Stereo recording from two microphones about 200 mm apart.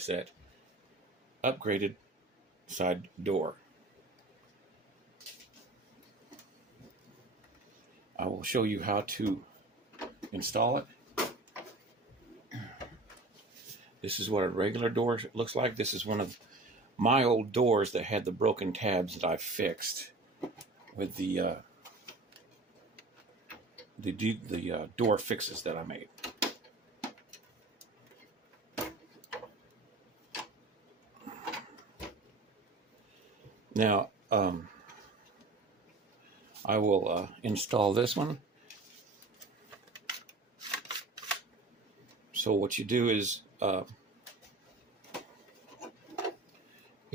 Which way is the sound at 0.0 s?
30° right (ahead or behind).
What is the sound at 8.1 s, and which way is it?
Speech, 45° right (ahead or behind).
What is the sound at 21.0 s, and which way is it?
Speech, 45° right (ahead or behind).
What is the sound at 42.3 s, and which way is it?
Speech, 40° right (ahead or behind).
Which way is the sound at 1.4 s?
40° right (ahead or behind).